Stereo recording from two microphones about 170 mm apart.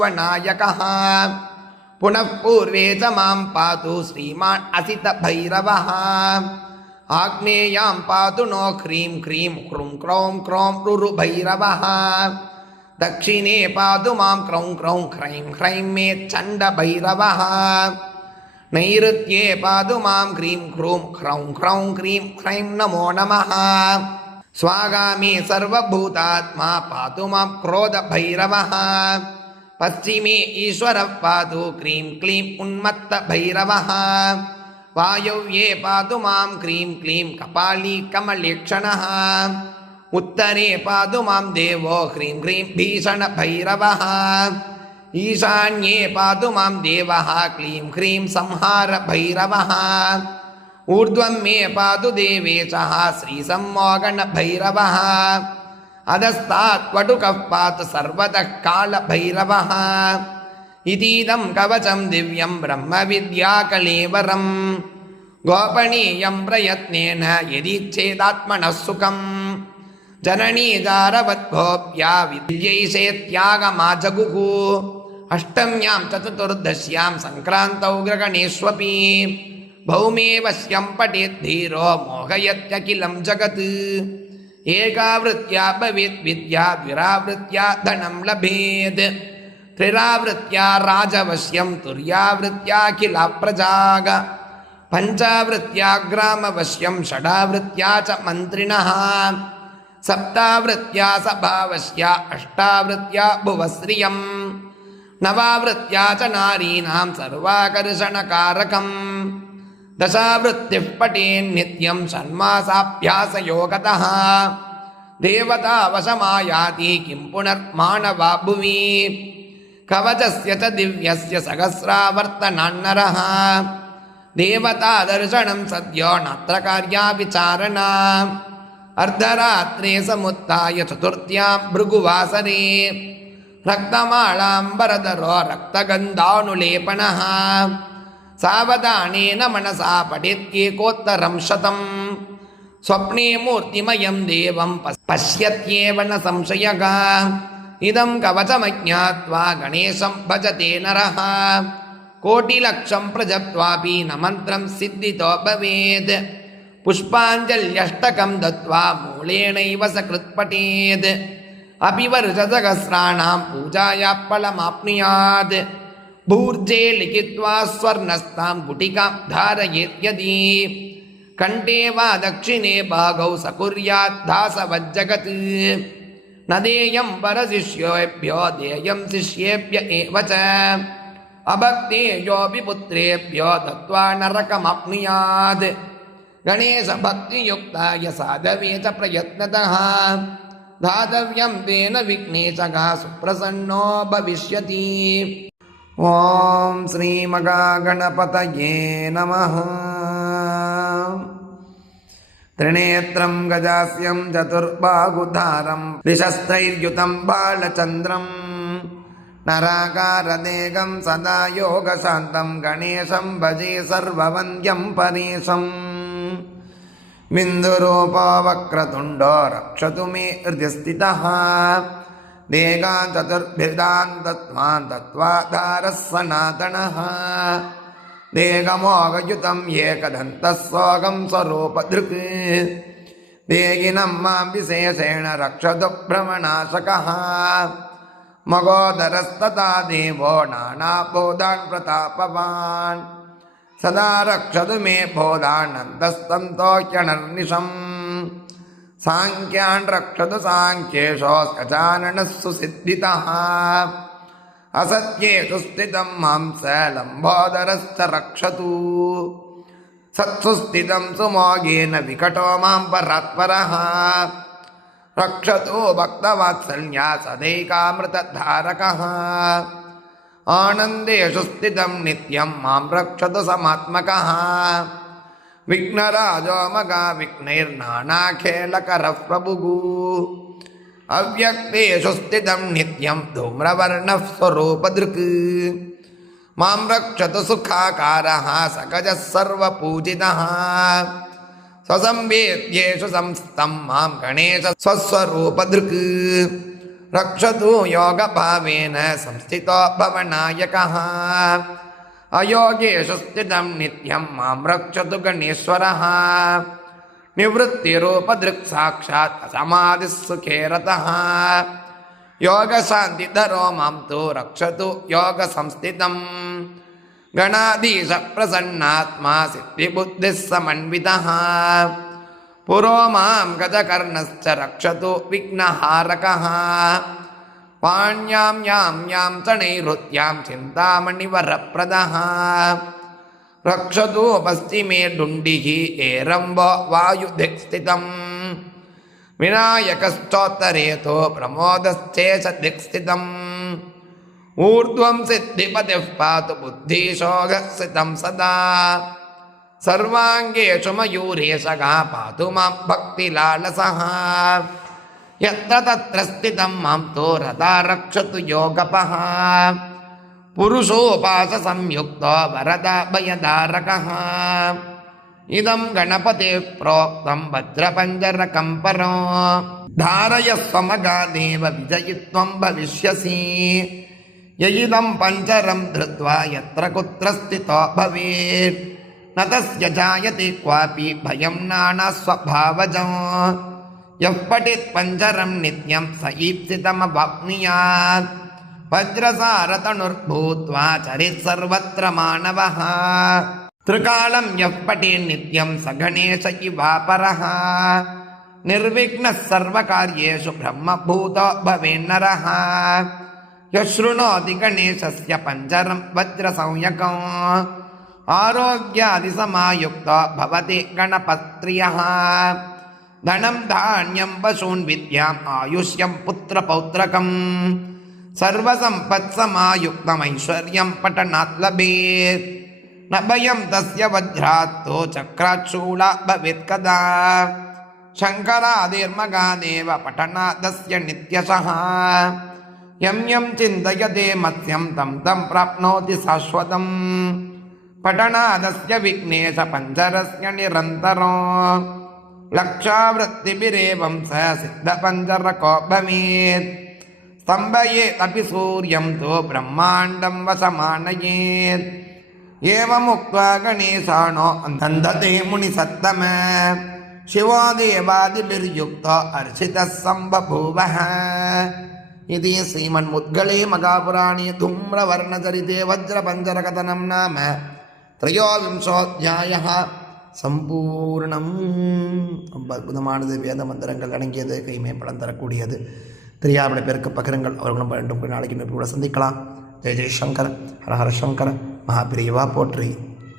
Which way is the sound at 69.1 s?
Centre (ahead or behind).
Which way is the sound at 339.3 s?
5° right (ahead or behind).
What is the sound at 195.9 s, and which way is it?
Mantra, 15° right (ahead or behind).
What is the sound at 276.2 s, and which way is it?
Mantra, 10° right (ahead or behind).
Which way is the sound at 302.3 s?
10° right (ahead or behind).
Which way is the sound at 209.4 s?
20° right (ahead or behind).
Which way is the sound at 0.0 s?
10° right (ahead or behind).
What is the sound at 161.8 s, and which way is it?
Mantra, 5° right (ahead or behind).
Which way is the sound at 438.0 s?
10° right (ahead or behind).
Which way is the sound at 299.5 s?
Centre (ahead or behind).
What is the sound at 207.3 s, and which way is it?
Mantra, 15° right (ahead or behind).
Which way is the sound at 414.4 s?
5° right (ahead or behind).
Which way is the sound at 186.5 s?
20° right (ahead or behind).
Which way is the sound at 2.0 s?
5° right (ahead or behind).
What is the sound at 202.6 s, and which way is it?
Mantra, 15° right (ahead or behind).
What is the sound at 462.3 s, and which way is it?
A man's voice, 25° right (ahead or behind).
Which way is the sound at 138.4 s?
5° right (ahead or behind).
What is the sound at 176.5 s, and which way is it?
Speech, 10° right (ahead or behind).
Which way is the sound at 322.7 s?
5° right (ahead or behind).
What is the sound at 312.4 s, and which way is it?
Mantra, centre (ahead or behind).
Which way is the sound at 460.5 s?
10° right (ahead or behind).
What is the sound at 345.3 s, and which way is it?
A man's voice, 5° right (ahead or behind).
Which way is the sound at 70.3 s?
5° right (ahead or behind).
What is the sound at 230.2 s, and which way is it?
A man's voice, 10° right (ahead or behind).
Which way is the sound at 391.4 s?
5° right (ahead or behind).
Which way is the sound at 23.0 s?
10° right (ahead or behind).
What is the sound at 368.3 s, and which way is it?
Mantra, 10° right (ahead or behind).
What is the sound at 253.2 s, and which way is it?
Mantra, 10° right (ahead or behind).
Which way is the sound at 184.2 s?
10° right (ahead or behind).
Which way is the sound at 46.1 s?
5° right (ahead or behind).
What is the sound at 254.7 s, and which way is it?
A man's voice, 10° right (ahead or behind).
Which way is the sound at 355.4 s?
5° right (ahead or behind).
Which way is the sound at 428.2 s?
5° right (ahead or behind).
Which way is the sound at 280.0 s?
Centre (ahead or behind).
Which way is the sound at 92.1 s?
5° right (ahead or behind).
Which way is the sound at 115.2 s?
10° right (ahead or behind).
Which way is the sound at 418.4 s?
10° right (ahead or behind).